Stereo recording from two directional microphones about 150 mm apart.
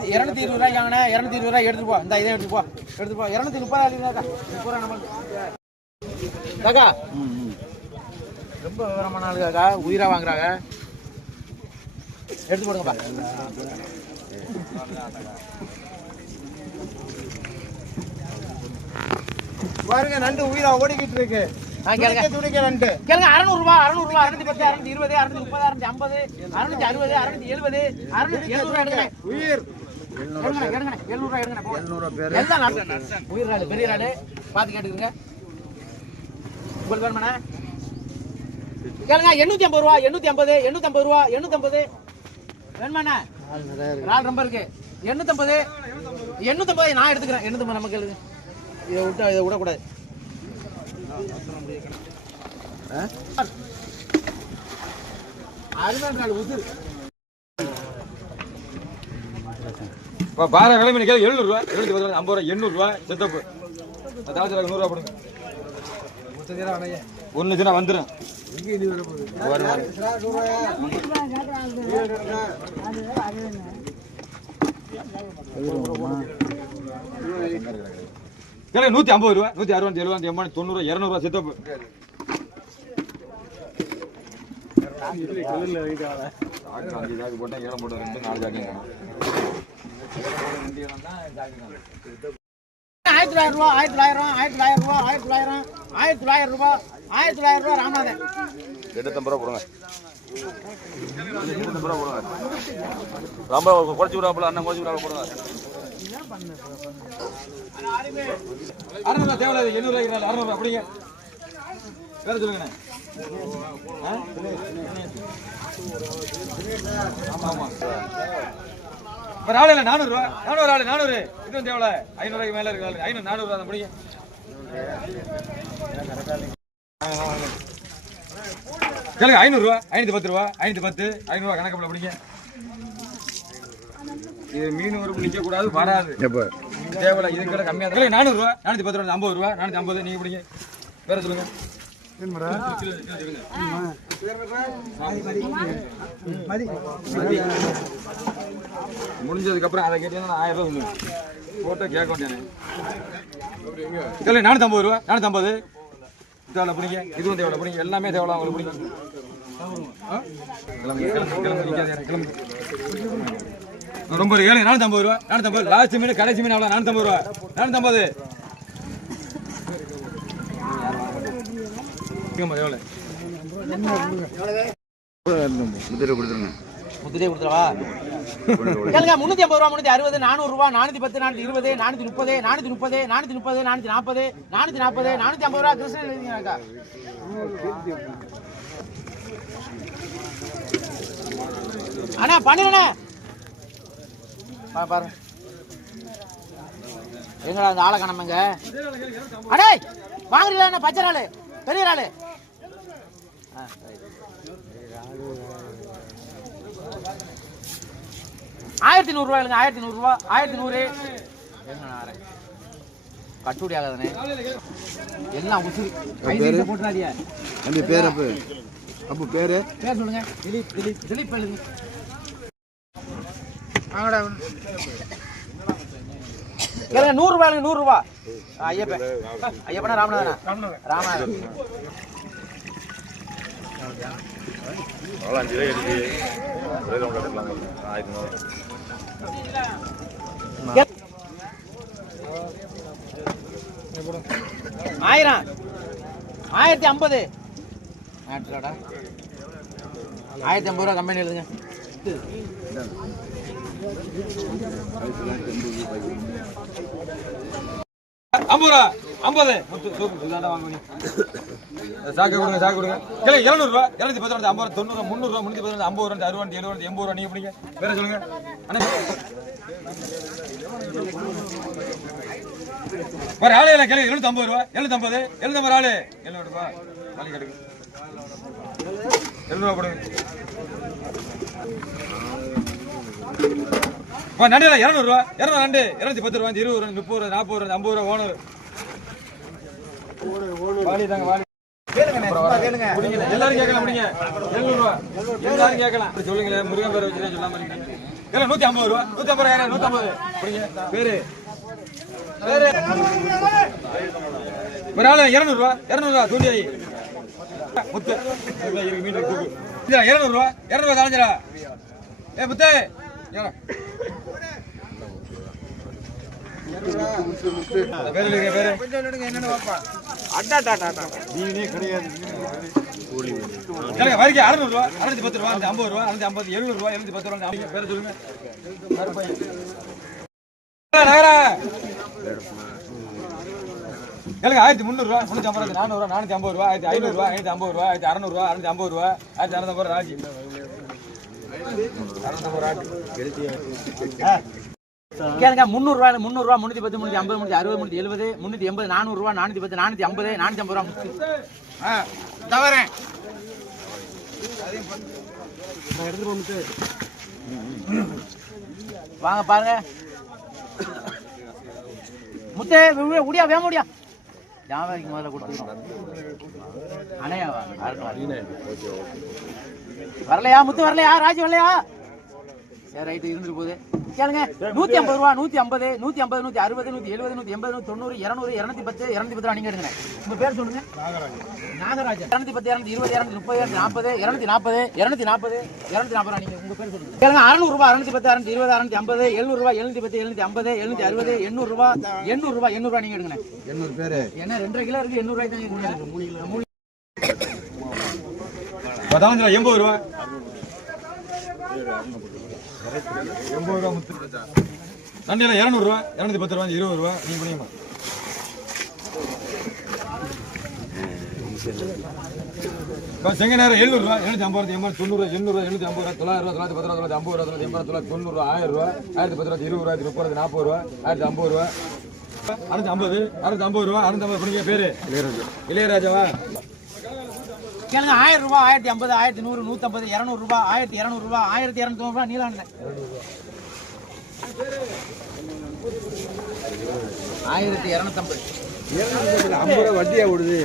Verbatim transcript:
இருநூத்தி இருபது ரூபாய்க்காங்கண்ணே, இருநூத்தி இருபது ரூபாய் எடுத்துட்டு போ. இந்த இதை எடுத்து போ, எடுத்து போ. இருநூத்தி முப்பது ரூபாய்க்கா முப்பது ரூபா நம்ம காக்கா. ரொம்ப விவரமான ஆளுக்காக்கா, உயிரா வாங்குறாங்க. எடுத்து போடுங்கப்பா. பாருங்க நண்டு உயிரா ஓடிக்கிட்டு இருக்கு. அறுநூறு ரூபாய் அறுநூறு ரூபாய் அறுநூத்தி பத்து அறுநூத்தி இருபது அறுநூத்தி முப்பது அறுநூத்தி ஐம்பது அறுநூத்தி அறுபது அறுநூத்தி எழுபது அறுநூத்தி எழுநூறு ரூபாய் உயிர் எழுநூறு ரூபாய் எடுங்க. உயிர் ராடு பெரிய ராடு பார்த்து கேட்டுக்குங்க. உங்களுக்கு வேணுமாண்ணா கேளுங்க. எண்ணூத்தி ஐம்பது ரூபா எண்ணூத்தி ஐம்பது எண்ணூத்தி ஐம்பது ரூபா எண்ணூத்தி ஐம்பது வேணுமாண்ணா? ரால் ரொம்ப இருக்கு. எண்ணூத்தி ஐம்பது எண்ணூத்தி ஐம்பது நான் எடுத்துக்கிறேன். எண்ணூத்தி ஐம்பது நமக்கு எழுது. இதை விட்டா இதை விடக்கூடாது. பாறை கிளம்பி கேள்வி எழுநூறு ரூபாய் எழுநூத்தி பத்து ஐம்பது ரூபாய் எண்ணூறு ரூபாய் செத்தப்பு நூறு ரூபா போடுங்க. ஒன்னு சின்ன வந்துடும். நூத்தி ஐம்பது ரூபாய் நூத்தி அறுபது எழுபது எண்பது தொண்ணூறு இருநூறு ரூபாய் சித்தப்பு. அஞ்சு ஜாக்கு போட்டா ஏழம் போட்டு ரெண்டு நாலு ஜாக்கு ஆயிரத்தி தொள்ளாயிரம் ரூபா ஆயிரத்தி தொள்ளாயிரம் ஆயிரத்தி தொள்ளாயிரம் ரூபா ஆயிரத்தி தொள்ளாயிரம் ஆயிரத்தி தொள்ளாயிரம் ரூபாய் ஆயிரத்தி தொள்ளாயிரம் ரூபாய் ராமநாதன் எண்ணூத்தம்பது ரூபா போடுங்க. எண்ணூத்தம்பது ரூபா போடுங்க. ரொம்ப குறைச்சி விடாப்புல அண்ணன் குறைச்சி விடாப்புல போடுங்க. அறுநூறு தேவையில்லை. எண்ணூறு ரூபாய்க்கு அறுநூறு அப்படிங்க. வேற சொல்லுங்கண்ணே. ஆமா ஆமா ராவலையில் நானூறு ரூபா நானூறு ஆளு நானூறு இதுவும் தேவையில்ல. ஐநூறு ரூபாய்க்கு மேல இருக்கு. ஐநூறு நானூறு ரூபா முடிங்க. கேளுங்க. ஐநூறு ரூபா ஐநூத்தி பத்து ரூபா ஐநூத்தி பத்து ஐநூறு ரூபா கணக்கு பிடிங்க. இது மீன் ஒரு நிக்க கூடாது வராது தேவையில்ல. இது கூட கம்மியா இருக்கு. நானூறு ரூபா நானூத்தி பத்து ரூபா ஐம்பது ரூபா நானூத்தி ஐம்பது நீங்க பிடிங்க. வேற சொல்லுங்க. முடிஞ்சதுக்கு அப்புறம் அதை கேட்டீங்கன்னா ஆயிரம் ரூபாய் சொல்லுங்க. போட்டோ கேட்க வேண்டிய நானூத்தி ஐம்பது ரூபா நானூத்தி ஐம்பது தேவையில்ல பிடிங்க. இதுவும் தேவையில்ல பிடிங்க. எல்லாமே தேவையில்ல உங்களுக்கு பிடிங்க. ரொம்ப ஏழு நானூத்தி ஐம்பது ரூபா நானூத்தி ஐம்பது லாஸ்ட் மீன் கடைசி மீன் அவ்வளோ நானூத்தி ஐம்பது ரூபா நானூத்தி ஐம்பது முன்னூத்தி ஐம்பது ரூபா முன்னூத்தி அறுபது நானூறு ரூபா நானூத்தி பத்து நானூத்தி இருபது நானூத்தி முப்பது நானூத்தி முப்பது நானூத்தி முப்பது நானூத்தி நாற்பது நானூத்தி நாற்பது நானூத்தி ஐம்பது ரூபா கிருஷ்ணன் அண்ணா பண்ணிடுண்ணே. பாருங்க எங்கடா அந்த ஆளை காணாமங்க. அடே வாங்குறீங்களா பச்சை ராளு பெரிய ராளு? ஆயிரத்தி நூறு ரூபாய் ஆயிரத்தி நூறு ரூபா ஆயிரத்தி நூறு கட்டுப்படி ஆகாதானே எல்லாம் உசுறு போட்டுறாதியா. பேரு பேரு சொல்லுங்க. திலீப் திலீப் திலீப் நூறு ரூபாய் நூறு ரூபா ஐயப்பன் ஐயப்பனா ராமநாதனா ராமநாதன் அஞ்சு ஆயிரம் ஆயிரத்தி ஐம்பது ஆயிரத்தி ஐம்பது ரூபா கம்பெனி எழுதுங்க ஐம்பது ரூபா ஐம்பது சாக்கு கொடுங்க சாக்கு கொடுங்க கிளை எழுநூறு ரூபா இருநூத்தி பத்து ரூபா ஐம்பது தொண்ணூறு முந்நூறு ரூபா முன்னூத்தி பத்து ஐம்பது ரூபா அறுபது எழுபது எண்பது ரூபா நீங்க பிடிங்க வேற சொல்லுங்க வேற ஆளு இல்லை கிளை எழுநூத்தி ஐம்பது ரூபா எழுநூத்தி ஐம்பது எழுநூத்தி ஐம்பது ஆளு எழுநூறு ரூபா வழி கிடைக்கு எழுநூறு ரூபா போடுங்க நண்டு இருநூறு ரூபா இருநூறு நண்டு இருநூத்தி பத்து ரூபா இருபது ரூபா முப்பது ரூபா நாற்பது ரூபா ஐம்பது ரூபா ஓனர் எல்லாரும் கேட்கலாம் முடியுங்க எழுநூறு ரூபா எல்லாரும் கேட்கலாம் சொல்லுங்க முருகன் பேரை வச்சு சொல்லாம இருக்கீங்க நூத்தி ஐம்பது ரூபா நூத்தி ஐம்பது ரூபாய் நூத்தி ஐம்பது பேரு பேரு ஒரு ஆளு இருநூறு ரூபா இருநூறு ரூபா தூண்டியாயி முத்து மீன் இருநூறு ரூபா இருநூறு ரூபா காலஞ்சரா ஏ முத்து அறுநூறு ரூபா அறுநூத்தி பத்து ரூபா ஐம்பது ரூபா அறுநூத்தி ஐம்பது எழுநூறு ரூபா எழுநூத்தி பத்து ரூபா பேர சொல்லுங்க ஆயிரத்தி முந்நூறு ரூபா முன்னூத்தி ஐம்பது நானூறு ரூபா நானூத்தி ஐம்பது ரூபா ஆயிரத்தி ஐநூறு ரூபா ஐநூத்தி ஐம்பது ரூபா ஆயிரத்தி அறுநூறு ரூபா அறுநூத்தி ஐம்பது ரூபா ஆயிரத்தி அறுநூத்தி ஐம்பது ராஜி முன்னூறு ரூபாய் முன்னூறு ரூபா முன்னூத்தி பத்து முன்னூத்தி ஐம்பது முன்னூத்தி அறுபது முன்னூத்தி எழுபது முன்னூத்தி எண்பது நானூறு ரூபா நானூத்தி பத்து நானூத்தி ஐம்பது நானூத்தி ஐம்பது ரூபா தவறேன் வாங்க பாருங்க முத்தே முடியா வேக முடியா வியாபாரிக்கு முதல்ல கொடுத்துருக்கோம் அணையாவா வரலையா முத்து வரலையா ராஜி வரலையா சரி ரைட்டு இருந்துட்டு போகுது கேளுங்க நூத்தி ஐம்பது ரூபா நூத்தி ஐம்பது நூத்தி ஐம்பது நூத்தி அறுபது நூத்தி எழுபது நூத்தி எண்பது நூத்தி தொண்ணூறு இருநூறு இருநூத்தி பத்து இருநூத்தி பத்து ரூபா நீங்க எடுங்க உங்க பேர் சொல்லுங்க நாகராஜன் இருநூத்தி பத்து இருநூத்தி இருபது இருநூத்தி முப்பது இருநூத்தி நாற்பது இருநூத்தி நாற்பது இருநூத்தி நாற்பது இருநூத்தி நாற்பது ரூபா நீங்க உங்க பேர் சொல்லுங்க கேளுங்க அறுநூறு ரூபாய் அறுநூத்தி பத்து அறுநூத்தி இருபது அறுநூத்தி ஐம்பது எழுநூறு ரூபாய் எழுநூத்தி பத்து எழுநூத்தி ஐம்பது எழுநூத்தி அறுபது எண்ணூறு ரூபாய் எண்ணூறு ரூபாய் எண்ணூறு ரூபாய் நீங்க எடுங்க எண்ணூறு பேரு என்ன ரெண்டரை கிலோ இருக்கு எண்ணூறு ரூபாய் தான் மூணு கிலோ பதாஞ்சல எண்பது ரூபாய் எண்பது ரூபா முத்து நண்டில இருநூறு ரூபா இருநூத்தி பத்து ரூபா இருபது ரூபா நீங்க பண்ணியமா செங்க நேரம் எழுநூறு ரூபா எழுநூத்தி ஐம்பது எண்பது தொண்ணூறு எண்ணூறு ரூபா எழுநூத்தி ஐம்பது ரூபா தொள்ளாயிரம் ரூபா தொள்ளாயிரத்தி பத்து ரூபா தொள்ளாயிரத்தி ஐம்பது ரூபா தொள்ளாயிரத்தி எண்பது தொள்ளாயிரத்தி தொண்ணூறு ரூபா ஆயிரம் ரூபா ஆயிரத்தி பத்து ரூபா இருபது ரூபா முப்பது நாற்பது ரூபா ஆயிரத்தி ஐம்பது ரூபா அறுநூத்தி ஐம்பது அறுநூத்தி ஐம்பது ரூபா அறுநூத்தி ஐம்பது பண்ணுங்க பேரு இளையராஜாவா கேளுங்க ஆயிரம் ரூபாய் ஆயிரத்தி ஐம்பது ஆயிரத்தி நூறு நூத்தி ஐம்பது இருநூறு ரூபாய் ஆயிரத்தி இருநூறு ரூபாய் ஆயிரத்தி இருநூத்தி ரூபாய் நீலாண்ட ஆயிரத்தி இருநூத்தி ஐம்பது ஐம்பது ரூபாய் வட்டியா விடுது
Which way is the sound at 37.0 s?
35° left (ahead or behind).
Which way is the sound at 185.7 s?
20° left (ahead or behind).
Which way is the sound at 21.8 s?
50° left (ahead or behind).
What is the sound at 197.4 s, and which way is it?
A man's voice, 20° left (ahead or behind).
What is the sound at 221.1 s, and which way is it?
Speech, 30° left (ahead or behind).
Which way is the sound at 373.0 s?
20° left (ahead or behind).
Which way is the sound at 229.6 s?
10° left (ahead or behind).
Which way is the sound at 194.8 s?
20° left (ahead or behind).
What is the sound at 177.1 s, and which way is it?
Speech, 40° left (ahead or behind).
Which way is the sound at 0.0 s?
30° left (ahead or behind).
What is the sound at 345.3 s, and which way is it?
A man's voice, 20° left (ahead or behind).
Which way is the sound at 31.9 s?
35° right (ahead or behind).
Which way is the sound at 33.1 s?
50° left (ahead or behind).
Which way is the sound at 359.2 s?
10° left (ahead or behind).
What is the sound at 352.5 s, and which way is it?
Speech, centre (ahead or behind).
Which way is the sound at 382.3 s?
35° left (ahead or behind).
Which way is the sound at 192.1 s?
40° left (ahead or behind).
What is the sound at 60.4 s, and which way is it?
A man's voice, 35° left (ahead or behind).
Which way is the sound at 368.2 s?
Centre (ahead or behind).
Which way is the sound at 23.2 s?
60° left (ahead or behind).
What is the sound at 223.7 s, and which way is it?
Chop, centre (ahead or behind).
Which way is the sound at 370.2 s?
10° left (ahead or behind).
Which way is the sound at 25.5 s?
40° left (ahead or behind).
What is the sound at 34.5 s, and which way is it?
Speech, 40° left (ahead or behind).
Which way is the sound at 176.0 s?
25° right (ahead or behind).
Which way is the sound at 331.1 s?
30° left (ahead or behind).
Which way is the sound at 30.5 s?
20° left (ahead or behind).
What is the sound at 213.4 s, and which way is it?
Speech, 15° left (ahead or behind).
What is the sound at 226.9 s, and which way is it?
Speech, 30° left (ahead or behind).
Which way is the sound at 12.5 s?
30° left (ahead or behind).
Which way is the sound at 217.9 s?
35° right (ahead or behind).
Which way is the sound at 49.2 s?
35° left (ahead or behind).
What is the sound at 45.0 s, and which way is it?
Speech, 45° left (ahead or behind).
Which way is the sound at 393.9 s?
40° right (ahead or behind).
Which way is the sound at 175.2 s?
40° left (ahead or behind).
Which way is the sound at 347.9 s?
20° left (ahead or behind).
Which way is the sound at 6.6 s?
45° left (ahead or behind).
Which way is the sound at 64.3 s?
35° left (ahead or behind).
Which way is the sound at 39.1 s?
40° left (ahead or behind).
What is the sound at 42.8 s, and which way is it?
Speech, 40° left (ahead or behind).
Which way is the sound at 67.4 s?
30° left (ahead or behind).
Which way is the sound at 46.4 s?
40° left (ahead or behind).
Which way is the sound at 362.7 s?
10° left (ahead or behind).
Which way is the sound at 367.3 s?
10° left (ahead or behind).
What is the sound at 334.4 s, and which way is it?
A man's voice, 20° left (ahead or behind).